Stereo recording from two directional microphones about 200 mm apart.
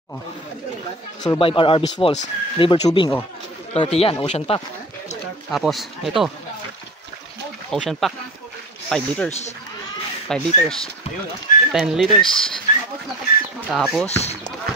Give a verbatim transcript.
Oh. Survive R R B's Falls. River tubing. Oh. thirty yan. Ocean pack. Tapos, ito. Ocean pack. five liters. five liters. ten liters. Tapos,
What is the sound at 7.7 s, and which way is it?
Speech, centre (ahead or behind).